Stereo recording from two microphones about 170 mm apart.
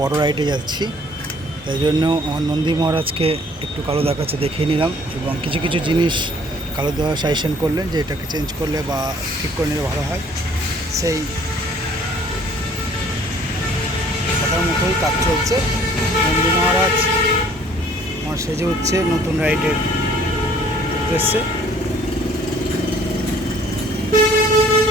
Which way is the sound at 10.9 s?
20° right (ahead or behind).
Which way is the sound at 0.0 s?
25° right (ahead or behind).